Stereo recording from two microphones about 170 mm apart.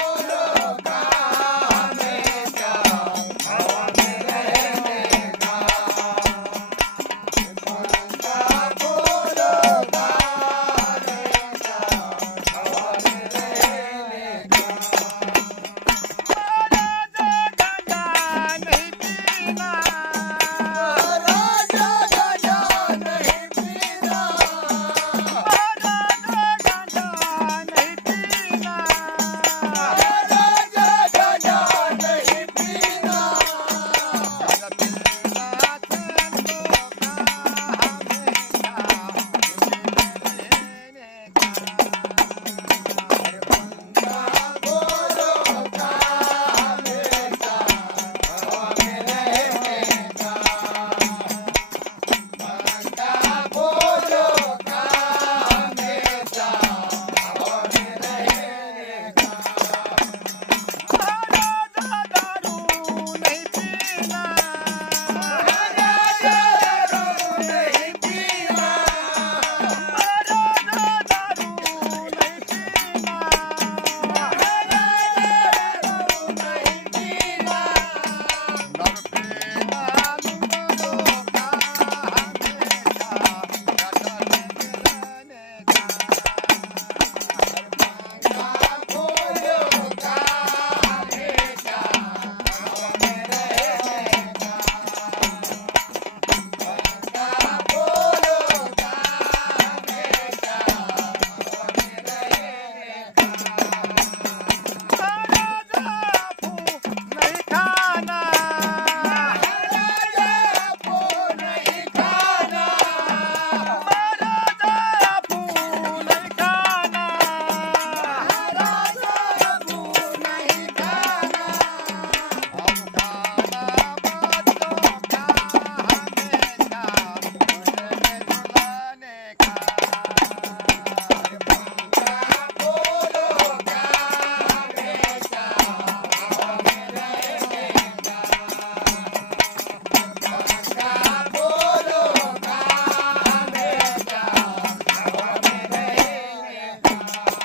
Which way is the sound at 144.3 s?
40° left (ahead or behind).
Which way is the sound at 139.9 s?
45° left (ahead or behind).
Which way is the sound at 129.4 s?
45° left (ahead or behind).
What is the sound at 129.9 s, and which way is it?
Cowbell, 40° left (ahead or behind).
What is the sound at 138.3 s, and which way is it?
Music, 40° left (ahead or behind).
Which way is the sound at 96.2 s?
45° left (ahead or behind).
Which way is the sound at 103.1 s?
40° left (ahead or behind).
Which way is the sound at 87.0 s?
45° left (ahead or behind).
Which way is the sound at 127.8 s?
45° left (ahead or behind).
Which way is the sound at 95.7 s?
45° left (ahead or behind).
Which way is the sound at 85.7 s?
45° left (ahead or behind).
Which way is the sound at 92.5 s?
45° left (ahead or behind).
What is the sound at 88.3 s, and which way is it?
Music, 40° left (ahead or behind).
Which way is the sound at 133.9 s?
40° left (ahead or behind).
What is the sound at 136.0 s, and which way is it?
Music, 45° left (ahead or behind).